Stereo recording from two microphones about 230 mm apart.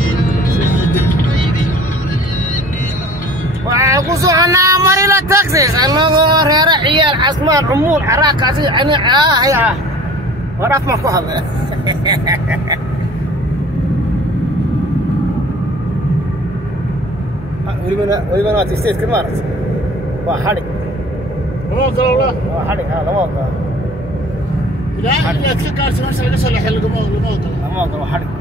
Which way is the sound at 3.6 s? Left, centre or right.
Centre.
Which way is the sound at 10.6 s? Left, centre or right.
Centre.